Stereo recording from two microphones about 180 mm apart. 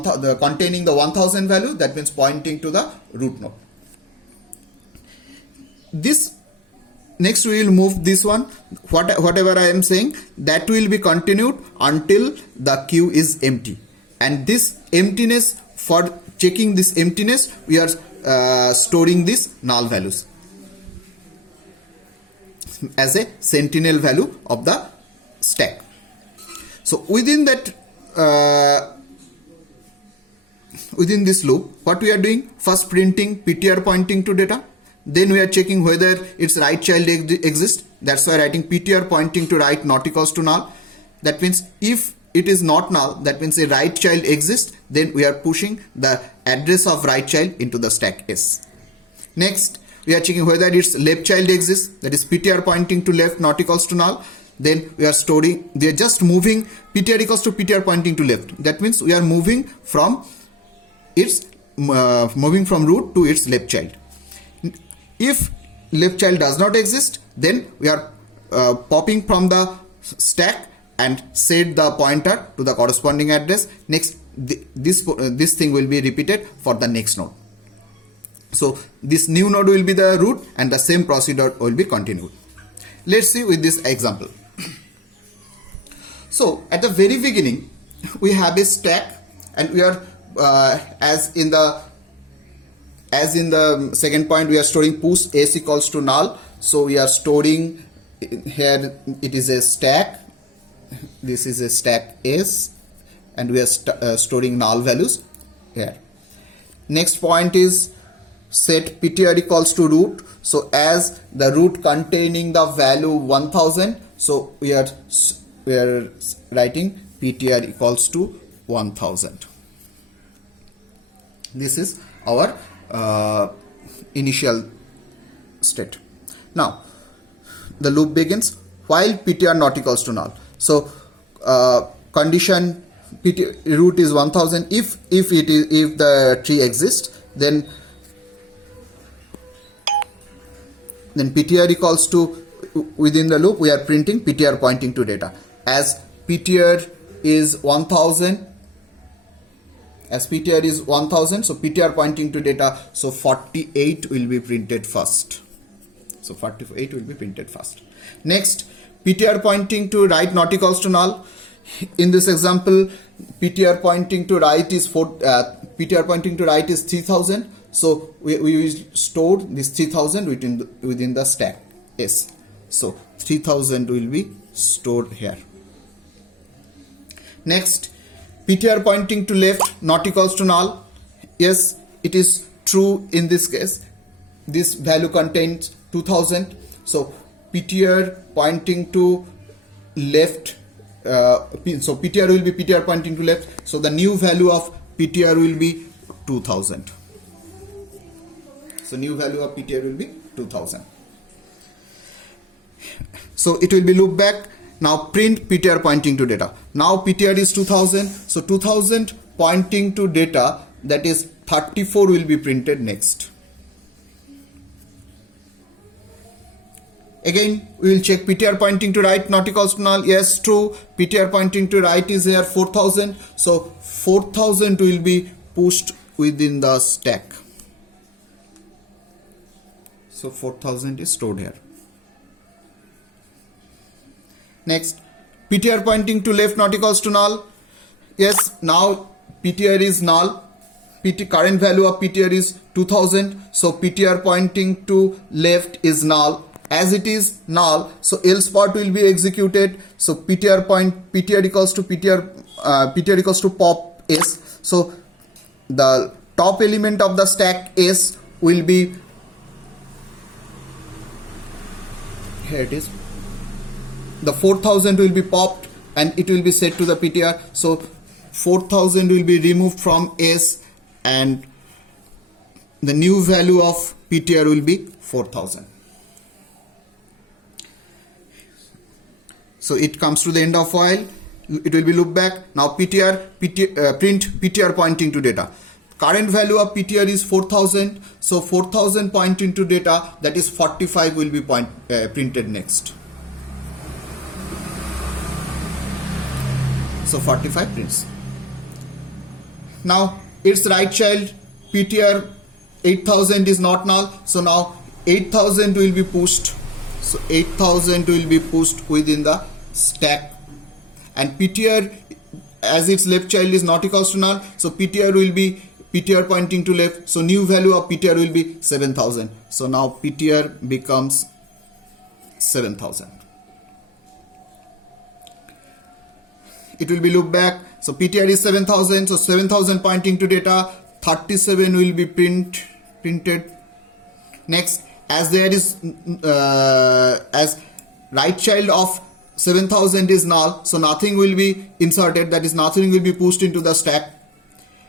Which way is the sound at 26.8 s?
50° left (ahead or behind).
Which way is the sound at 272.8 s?
55° left (ahead or behind).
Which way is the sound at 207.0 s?
45° left (ahead or behind).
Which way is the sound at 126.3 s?
20° left (ahead or behind).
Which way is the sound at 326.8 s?
50° left (ahead or behind).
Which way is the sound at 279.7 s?
55° left (ahead or behind).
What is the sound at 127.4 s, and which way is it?
Speech, 20° left (ahead or behind).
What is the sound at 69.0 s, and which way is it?
A man's voice, 55° left (ahead or behind).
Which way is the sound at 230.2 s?
45° left (ahead or behind).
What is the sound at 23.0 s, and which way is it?
Speech, 45° left (ahead or behind).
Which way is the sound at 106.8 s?
40° left (ahead or behind).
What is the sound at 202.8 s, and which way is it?
Speech, 50° left (ahead or behind).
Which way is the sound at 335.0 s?
50° left (ahead or behind).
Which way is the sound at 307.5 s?
55° left (ahead or behind).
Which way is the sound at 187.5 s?
35° left (ahead or behind).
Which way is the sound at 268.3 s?
40° left (ahead or behind).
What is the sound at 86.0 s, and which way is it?
Speech, 60° left (ahead or behind).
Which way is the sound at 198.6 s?
40° left (ahead or behind).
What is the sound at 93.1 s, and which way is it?
Speech, 50° left (ahead or behind).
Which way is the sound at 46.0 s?
55° left (ahead or behind).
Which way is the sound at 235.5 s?
40° left (ahead or behind).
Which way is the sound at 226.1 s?
55° left (ahead or behind).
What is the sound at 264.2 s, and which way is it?
Speech, 30° left (ahead or behind).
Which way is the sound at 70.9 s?
55° left (ahead or behind).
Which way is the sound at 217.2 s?
55° left (ahead or behind).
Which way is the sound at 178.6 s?
40° left (ahead or behind).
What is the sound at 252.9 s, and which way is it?
Speech, 20° left (ahead or behind).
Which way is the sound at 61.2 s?
55° left (ahead or behind).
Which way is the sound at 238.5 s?
40° left (ahead or behind).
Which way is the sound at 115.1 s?
35° left (ahead or behind).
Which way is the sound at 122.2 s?
50° left (ahead or behind).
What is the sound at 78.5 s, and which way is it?
A man's voice, 55° left (ahead or behind).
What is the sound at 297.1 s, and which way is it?
Speech, 55° left (ahead or behind).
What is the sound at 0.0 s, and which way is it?
A woman's voice, 50° left (ahead or behind).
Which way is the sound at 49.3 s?
55° left (ahead or behind).